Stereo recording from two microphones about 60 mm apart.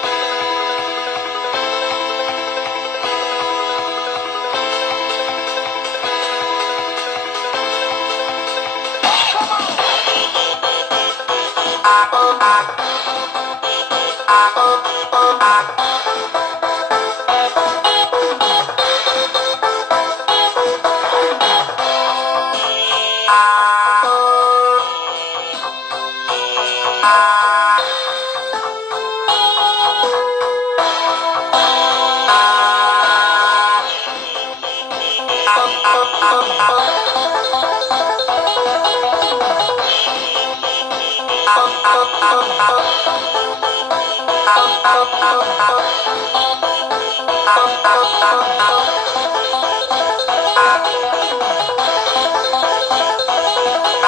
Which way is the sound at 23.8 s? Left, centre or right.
Left.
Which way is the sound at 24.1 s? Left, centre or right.
Left.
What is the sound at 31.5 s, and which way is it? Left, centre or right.
Music, left.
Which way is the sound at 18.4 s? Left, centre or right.
Centre.